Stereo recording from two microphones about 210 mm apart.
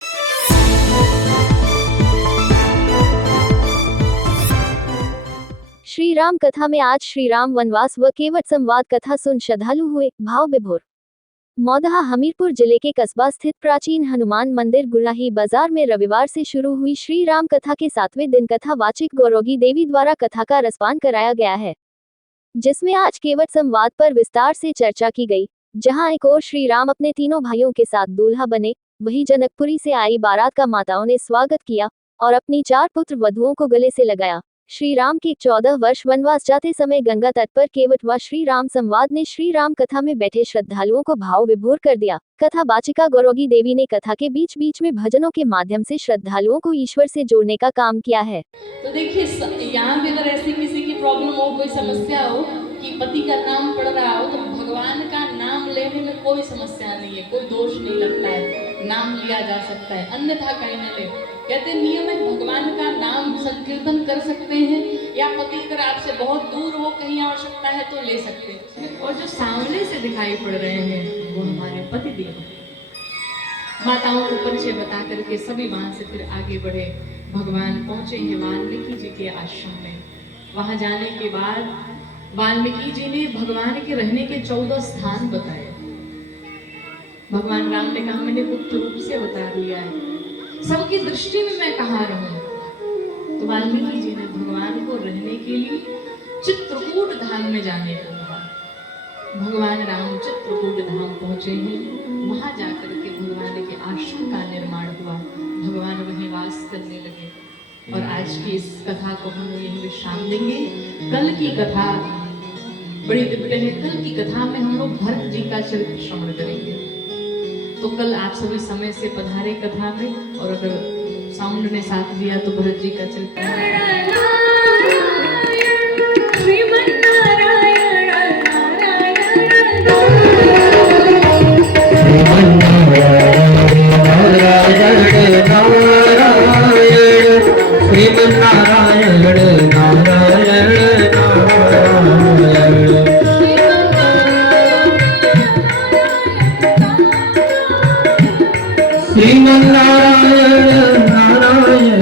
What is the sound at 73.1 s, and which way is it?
Speech, 30° right (ahead or behind).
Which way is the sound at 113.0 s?
35° right (ahead or behind).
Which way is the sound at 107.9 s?
35° right (ahead or behind).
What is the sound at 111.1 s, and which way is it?
A woman's voice, 30° right (ahead or behind).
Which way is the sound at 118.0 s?
35° right (ahead or behind).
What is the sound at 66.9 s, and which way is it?
A woman's voice, 25° right (ahead or behind).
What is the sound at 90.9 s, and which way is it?
A woman's voice, 30° right (ahead or behind).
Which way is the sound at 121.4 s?
35° right (ahead or behind).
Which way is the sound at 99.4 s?
35° right (ahead or behind).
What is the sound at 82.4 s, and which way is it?
A woman's voice, 30° right (ahead or behind).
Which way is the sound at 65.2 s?
25° right (ahead or behind).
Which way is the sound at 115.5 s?
35° right (ahead or behind).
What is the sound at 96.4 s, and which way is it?
A woman's voice, 35° right (ahead or behind).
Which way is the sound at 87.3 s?
30° right (ahead or behind).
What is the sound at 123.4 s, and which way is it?
Carnatic music, 50° right (ahead or behind).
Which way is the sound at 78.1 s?
30° right (ahead or behind).